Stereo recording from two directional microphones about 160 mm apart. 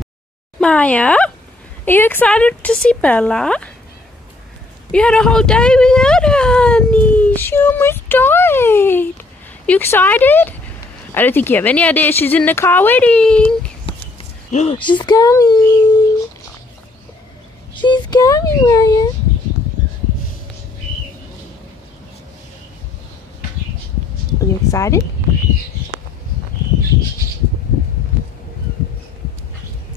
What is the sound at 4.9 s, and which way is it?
Speech, 5° left (ahead or behind).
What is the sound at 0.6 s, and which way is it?
Speech, 10° left (ahead or behind).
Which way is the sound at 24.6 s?
20° left (ahead or behind).